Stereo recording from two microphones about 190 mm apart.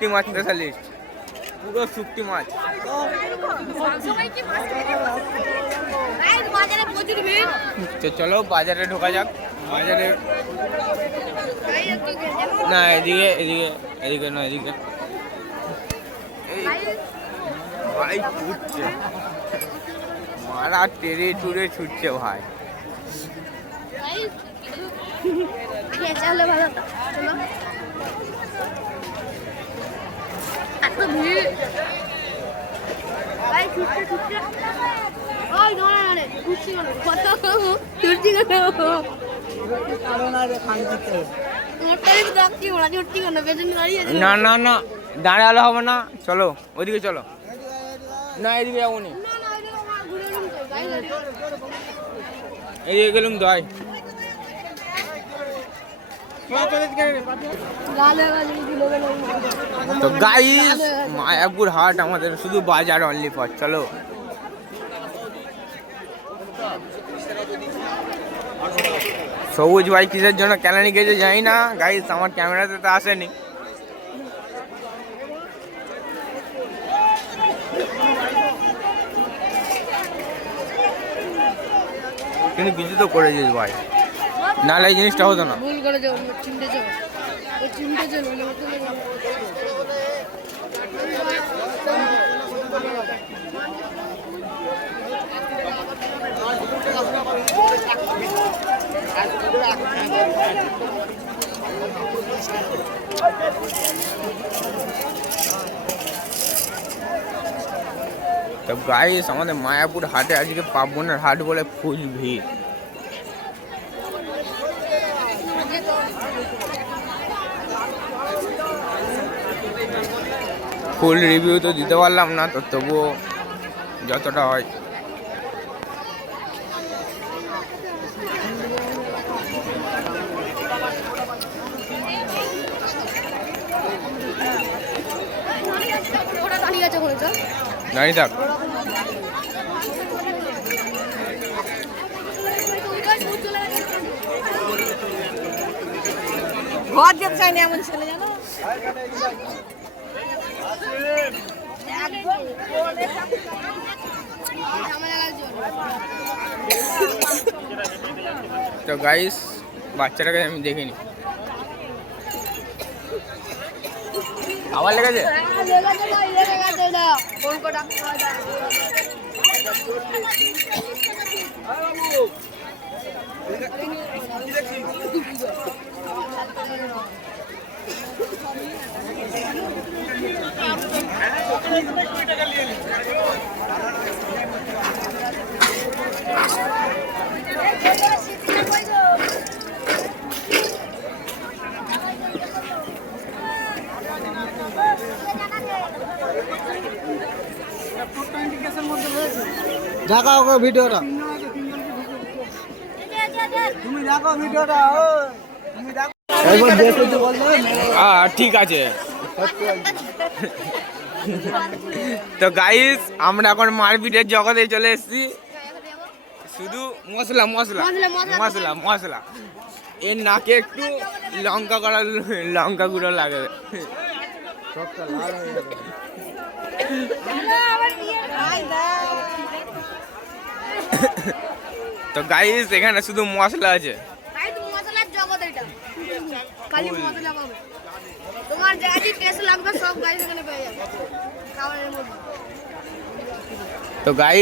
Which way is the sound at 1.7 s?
30° right (ahead or behind).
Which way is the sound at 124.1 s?
20° left (ahead or behind).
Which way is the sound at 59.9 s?
20° right (ahead or behind).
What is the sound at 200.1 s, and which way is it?
A man's voice, 30° right (ahead or behind).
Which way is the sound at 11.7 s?
45° right (ahead or behind).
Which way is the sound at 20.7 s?
20° right (ahead or behind).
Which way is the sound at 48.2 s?
20° right (ahead or behind).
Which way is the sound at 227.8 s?
25° left (ahead or behind).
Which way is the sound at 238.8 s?
35° left (ahead or behind).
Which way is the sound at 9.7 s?
50° right (ahead or behind).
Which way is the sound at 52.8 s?
40° right (ahead or behind).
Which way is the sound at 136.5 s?
55° left (ahead or behind).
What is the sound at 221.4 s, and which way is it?
Speech, 30° right (ahead or behind).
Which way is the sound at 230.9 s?
25° right (ahead or behind).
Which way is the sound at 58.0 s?
55° right (ahead or behind).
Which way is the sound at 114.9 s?
60° left (ahead or behind).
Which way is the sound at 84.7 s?
20° right (ahead or behind).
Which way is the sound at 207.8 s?
35° right (ahead or behind).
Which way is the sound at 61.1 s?
25° right (ahead or behind).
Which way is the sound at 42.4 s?
45° right (ahead or behind).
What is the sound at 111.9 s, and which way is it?
A man's voice, 30° left (ahead or behind).